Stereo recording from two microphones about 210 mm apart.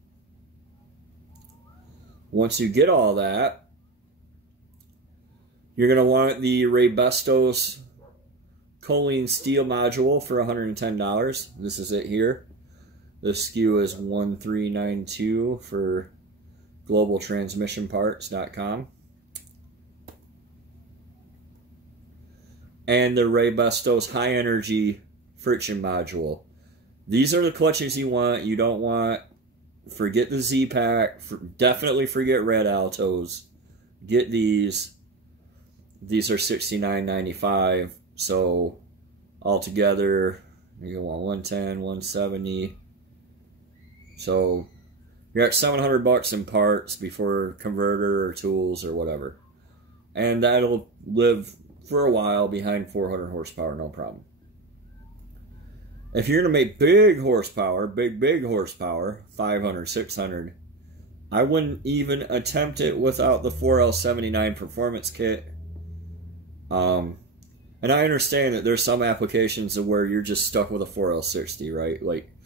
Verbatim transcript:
Once you get all that, you're going to want the Raybestos choline steel module for one hundred ten dollars. This is it here. The S K U is one three nine two for global transmission parts dot com. And the Raybestos high energy friction module. These are the clutches you want. You don't want, forget the Z-Pack, for, definitely forget Red Altos. Get these. These are sixty-nine ninety-five. So altogether, you want one ten, one seventy. So you're at seven hundred bucks in parts before converter or tools or whatever. And that'll live for a while behind four hundred horsepower, no problem. If you're going to make big horsepower, big, big horsepower, five hundred, six hundred, I wouldn't even attempt it without the four L seventy-nine Performance Kit. Um, and I understand that there's some applications where you're just stuck with a four L sixty, right? Like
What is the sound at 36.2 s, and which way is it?
Speech, 50° right (ahead or behind).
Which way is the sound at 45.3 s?
50° right (ahead or behind).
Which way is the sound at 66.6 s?
55° right (ahead or behind).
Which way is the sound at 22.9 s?
50° right (ahead or behind).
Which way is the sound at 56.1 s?
50° right (ahead or behind).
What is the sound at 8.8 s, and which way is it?
Speech, 50° right (ahead or behind).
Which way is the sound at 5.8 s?
50° right (ahead or behind).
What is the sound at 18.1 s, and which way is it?
Speech, 55° right (ahead or behind).